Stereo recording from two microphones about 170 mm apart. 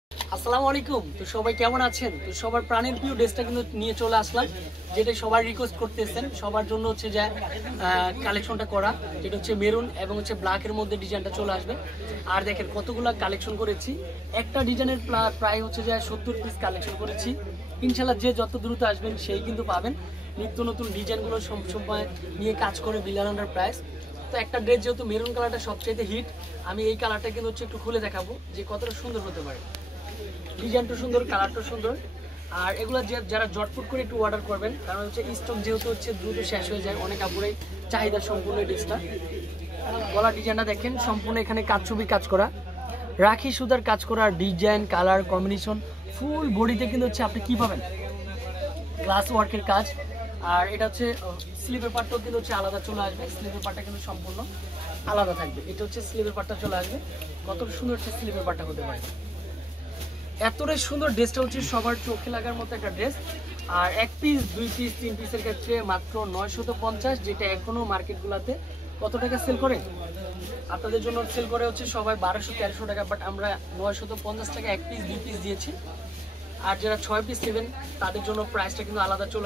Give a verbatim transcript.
আসসালামু আলাইকুম। তো সবাই কেমন আছেন? তো সবার প্রাণের প্রিয় ড্রেসটা কিন্তু নিয়ে চলে আসলাম, যেটা সবাই রিকোয়েস্ট করতেছেন। সবার জন্য হচ্ছে যে কালেকশনটা করা, যেটা হচ্ছে মেরুন এবং হচ্ছে ব্ল্যাকের মধ্যে ডিজাইনটা চলে আসবে। আর দেখেন কতগুলো কালেকশন করেছি, একটা ডিজাইনের প্রায় হচ্ছে যে সত্তর পিস কালেকশন করেছি। ইনশাল্লাহ যে যত দ্রুত আসবেন সেই কিন্তু পাবেন। নিত্য নতুন ডিজাইনগুলো সব সময় নিয়ে কাজ করে বিলিয়ন আন্ডার প্রাইস। তো একটা ড্রেস যেহেতু মেরুন কালারটা সবচেয়ে হিট, আমি এই কালারটা কিন্তু হচ্ছে একটু খুলে দেখাবো যে কতটা সুন্দর হতে পারে। ডিজাইনটা সুন্দর, কালারটা সুন্দর। আর এগুলো যারা জটপট করে একটু অর্ডার করবেন, কারণ হচ্ছে স্টক যেহেতু হচ্ছে দ্রুত শেষ হয়ে যায়, অনেক আপুরাই চাহিদা সম্পূর্ণ এই ড্রেসটা। গলার ডিজাইনটা দেখেন, সম্পূর্ণ এখানে কাজ ছবি কাজ করা, রাখি সুতার কাজ করা, ডিজাইন কালার কম্বিনেশন ফুল বডিতে কিন্তু হচ্ছে আপনি কি পাবেন, গ্লাস ওয়ার্কের কাজ। আর এটা হচ্ছে স্লিভের পার্টটাও কিন্তু হচ্ছে আলাদা চলে আসবে, স্লিভের পার্টটা কিন্তু সম্পূর্ণ আলাদা থাকবে। এটা হচ্ছে স্লিভের পার্টটা চলে আসবে, কত সুন্দর হচ্ছে স্লিভের পার্টটা হতে পারে। এতটাই সুন্দর ড্রেসটা হচ্ছে সবার চোখে লাগার মতো একটা ড্রেস। আর এক পিস দুই পিস তিন পিসের ক্ষেত্রে মাত্র নয়শত পঞ্চাশ, যেটা এখনো মার্কেটগুলোতে কত টাকা সেল করে, আপনাদের জন্য সেল করে হচ্ছে সবাই বারোশো তেরোশো টাকা, বাট আমরা নয়শত পঞ্চাশ টাকা এক পিস দুই পিস দিয়েছি। আর যারা ছয় পিস নেবেন তাদের জন্য প্রাইসটা কিন্তু আলাদা চলে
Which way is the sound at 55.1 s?
5° right (ahead or behind).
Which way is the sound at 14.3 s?
20° right (ahead or behind).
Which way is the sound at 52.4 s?
5° right (ahead or behind).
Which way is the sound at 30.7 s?
5° right (ahead or behind).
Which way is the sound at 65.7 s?
5° right (ahead or behind).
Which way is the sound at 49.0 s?
10° right (ahead or behind).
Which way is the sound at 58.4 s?
10° right (ahead or behind).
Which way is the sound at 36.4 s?
Centre (ahead or behind).